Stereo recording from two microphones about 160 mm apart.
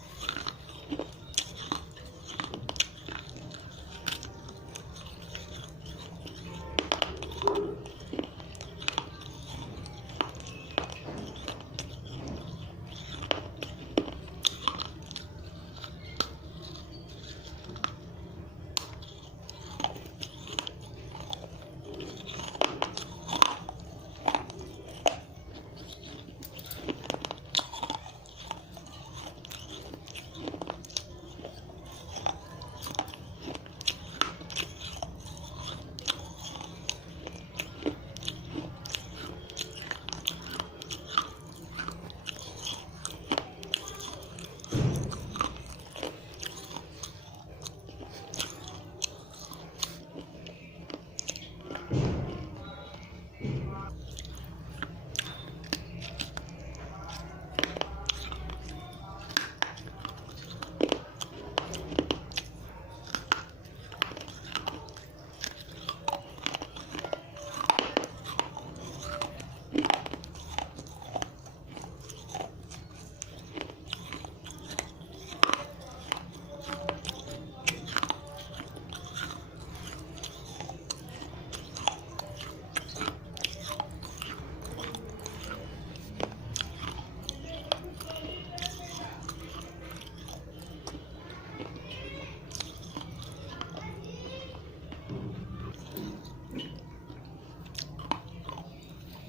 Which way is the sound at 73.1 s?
50° right (ahead or behind).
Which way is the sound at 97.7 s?
40° right (ahead or behind).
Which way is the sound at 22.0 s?
35° right (ahead or behind).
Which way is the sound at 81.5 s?
45° right (ahead or behind).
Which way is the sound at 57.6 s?
45° right (ahead or behind).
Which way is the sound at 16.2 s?
45° right (ahead or behind).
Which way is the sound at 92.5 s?
45° right (ahead or behind).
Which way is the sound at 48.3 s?
40° right (ahead or behind).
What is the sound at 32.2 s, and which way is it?
Biting, 45° right (ahead or behind).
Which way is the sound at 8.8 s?
45° right (ahead or behind).